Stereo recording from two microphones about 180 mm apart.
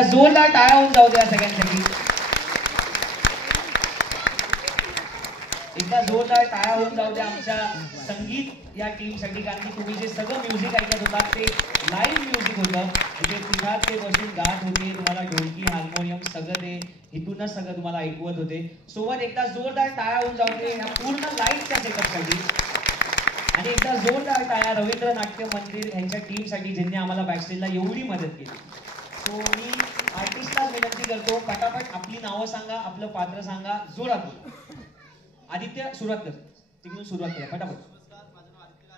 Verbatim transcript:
जोरदार टाळ्या होऊन जाऊ द्या सगळ्यांसाठी. एकदा जोरदार टाळ्या होऊन जाऊ द्या आमच्या संगीत या टीमसाठी, कारण की तुम्ही जे सगळं म्युझिक ऐकत होतात ते लाईव्ह म्युझिक होतं. म्हणजे तिघात ते बसून गात होते, तुम्हाला ढोलकी हार्मोनियम सगळं ते इथूनच सगळं तुम्हाला ऐकवत होते. सोबत एकदा जोरदार टाळ्या होऊन जाऊ दे या पूर्ण लाईव्हच्या सेटअपसाठी. आणि एकदा जोरदार टाळ्या रवींद्र नाट्य मंदिर यांच्या टीमसाठी ज्यांनी आम्हाला बॅकस्टेजला एवढी मदत केली. सो मी आर्टिस्टला विनंती करतो, पटापट आपली नावं सांगा, आपलं पात्र सांगा जोरात. आदित्य सुरुवात कर, तिकडून सुरुवात करा पटापट.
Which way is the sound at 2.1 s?
70° left (ahead or behind).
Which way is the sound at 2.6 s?
90° left.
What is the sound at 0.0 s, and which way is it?
A woman's voice, 10° left (ahead or behind).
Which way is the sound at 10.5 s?
90° left.